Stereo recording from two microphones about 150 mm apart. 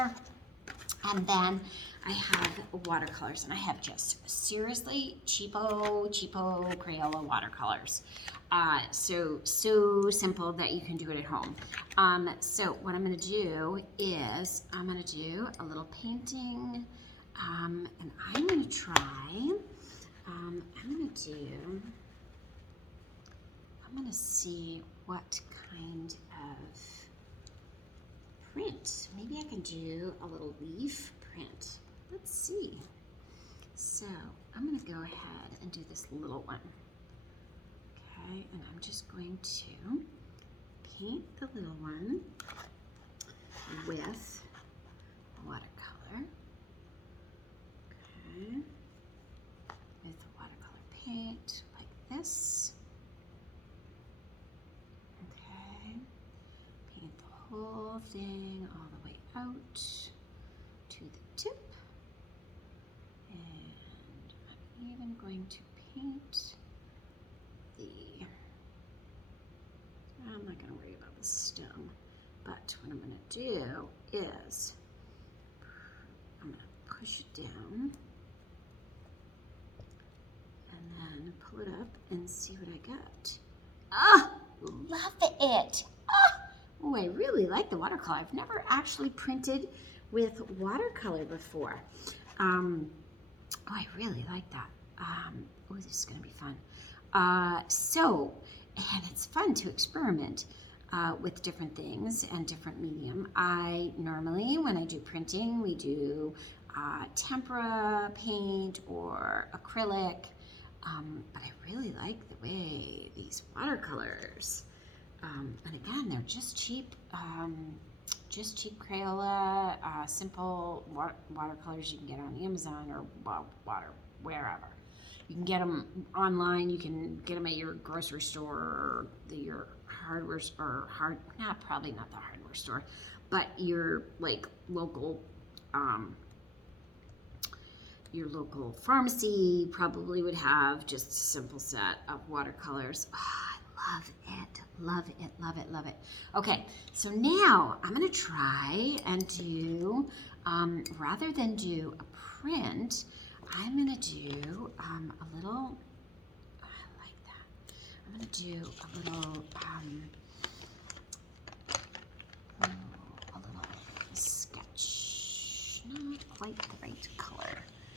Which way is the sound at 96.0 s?
25° right (ahead or behind).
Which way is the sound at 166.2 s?
15° right (ahead or behind).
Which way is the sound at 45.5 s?
25° right (ahead or behind).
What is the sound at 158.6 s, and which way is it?
Speech, 40° left (ahead or behind).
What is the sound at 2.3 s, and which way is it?
Speech, centre (ahead or behind).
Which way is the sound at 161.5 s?
20° left (ahead or behind).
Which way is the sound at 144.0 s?
15° right (ahead or behind).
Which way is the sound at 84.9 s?
30° right (ahead or behind).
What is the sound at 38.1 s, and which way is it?
A woman's voice, 25° right (ahead or behind).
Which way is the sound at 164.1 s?
25° right (ahead or behind).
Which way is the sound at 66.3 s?
30° right (ahead or behind).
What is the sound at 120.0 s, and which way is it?
A woman's voice, 25° right (ahead or behind).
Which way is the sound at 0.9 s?
30° right (ahead or behind).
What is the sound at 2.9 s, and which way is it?
A woman's voice, 25° right (ahead or behind).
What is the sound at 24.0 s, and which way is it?
A woman's voice, 25° right (ahead or behind).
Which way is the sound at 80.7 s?
20° right (ahead or behind).